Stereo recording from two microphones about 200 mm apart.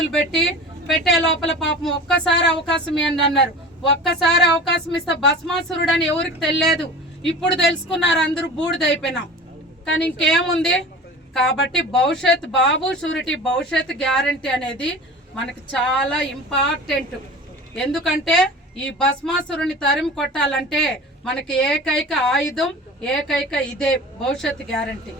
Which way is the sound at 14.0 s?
5° left (ahead or behind).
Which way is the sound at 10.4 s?
Centre (ahead or behind).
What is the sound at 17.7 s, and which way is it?
A woman's voice, centre (ahead or behind).